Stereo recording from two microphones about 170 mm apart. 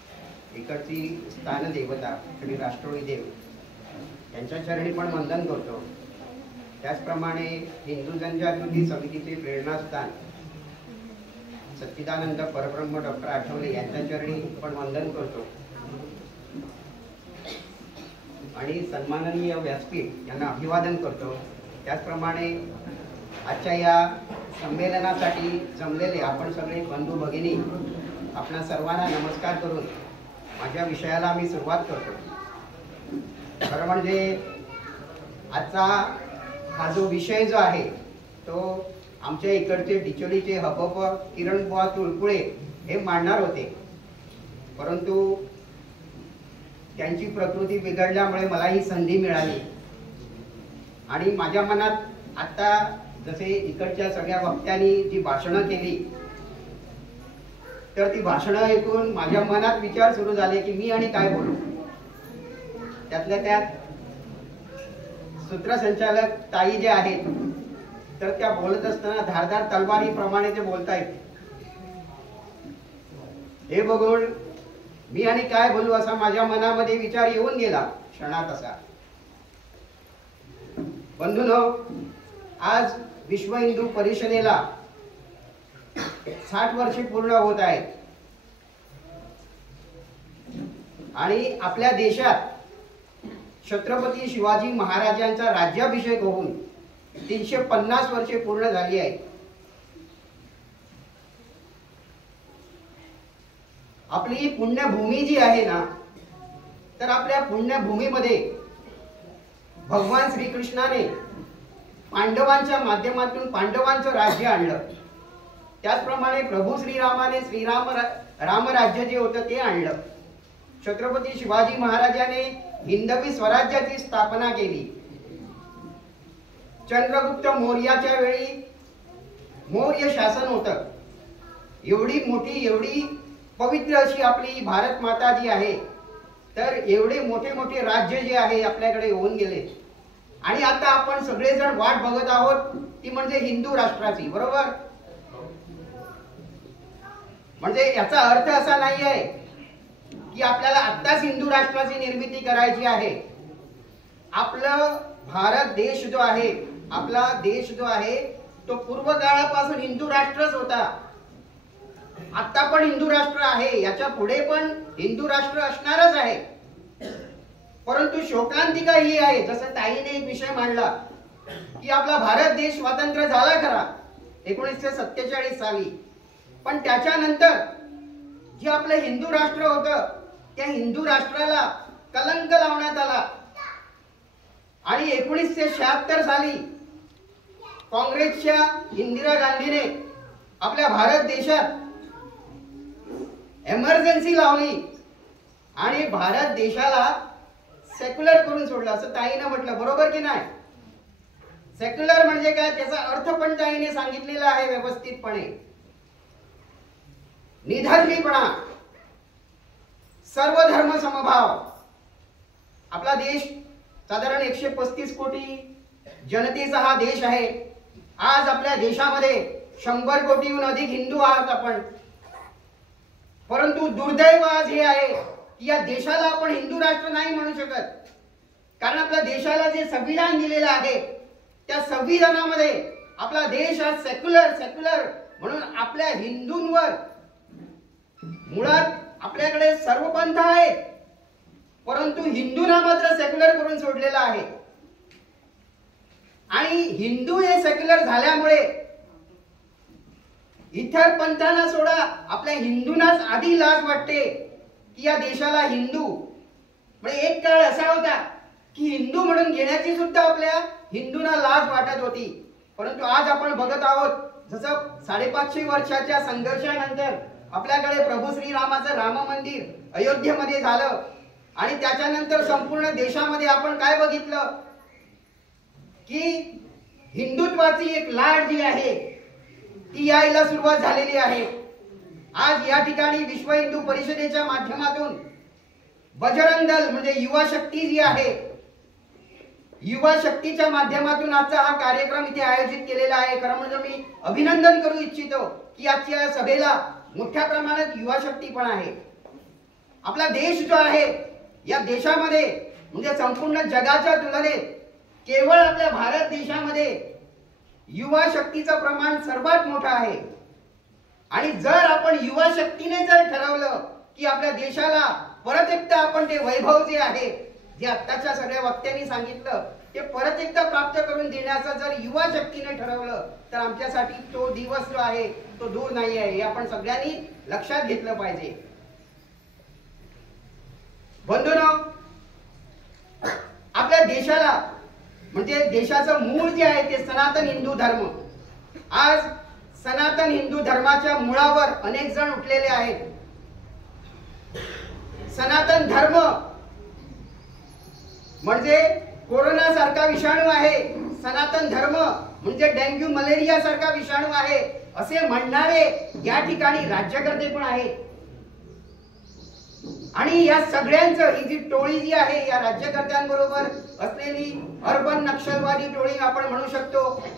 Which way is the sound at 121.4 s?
Centre (ahead or behind).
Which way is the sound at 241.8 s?
Centre (ahead or behind).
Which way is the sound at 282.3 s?
5° right (ahead or behind).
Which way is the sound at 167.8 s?
Centre (ahead or behind).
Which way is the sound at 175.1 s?
Centre (ahead or behind).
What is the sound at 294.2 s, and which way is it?
Speech, centre (ahead or behind).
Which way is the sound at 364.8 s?
Centre (ahead or behind).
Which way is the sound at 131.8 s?
Centre (ahead or behind).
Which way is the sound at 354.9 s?
Centre (ahead or behind).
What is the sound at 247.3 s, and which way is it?
A woman's voice, 5° right (ahead or behind).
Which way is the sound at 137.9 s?
5° right (ahead or behind).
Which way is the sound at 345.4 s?
Centre (ahead or behind).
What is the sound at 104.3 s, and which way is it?
Speech, centre (ahead or behind).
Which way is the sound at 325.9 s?
5° right (ahead or behind).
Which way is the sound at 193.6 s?
Centre (ahead or behind).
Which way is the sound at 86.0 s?
90° right.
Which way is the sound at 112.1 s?
Centre (ahead or behind).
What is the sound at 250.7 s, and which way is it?
A woman's voice, centre (ahead or behind).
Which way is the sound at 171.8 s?
Centre (ahead or behind).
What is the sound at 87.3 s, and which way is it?
Speech, centre (ahead or behind).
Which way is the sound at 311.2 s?
Centre (ahead or behind).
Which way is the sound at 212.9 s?
5° right (ahead or behind).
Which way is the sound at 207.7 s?
Centre (ahead or behind).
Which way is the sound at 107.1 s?
Centre (ahead or behind).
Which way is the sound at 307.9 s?
5° right (ahead or behind).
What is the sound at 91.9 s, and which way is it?
Speech, centre (ahead or behind).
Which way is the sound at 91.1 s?
5° right (ahead or behind).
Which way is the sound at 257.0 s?
Centre (ahead or behind).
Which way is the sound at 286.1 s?
Centre (ahead or behind).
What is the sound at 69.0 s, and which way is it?
Speech, centre (ahead or behind).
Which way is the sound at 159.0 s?
Centre (ahead or behind).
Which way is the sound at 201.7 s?
Centre (ahead or behind).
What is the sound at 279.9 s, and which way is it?
Speech, centre (ahead or behind).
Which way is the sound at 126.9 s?
Centre (ahead or behind).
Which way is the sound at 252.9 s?
5° right (ahead or behind).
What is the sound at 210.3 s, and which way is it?
Speech, centre (ahead or behind).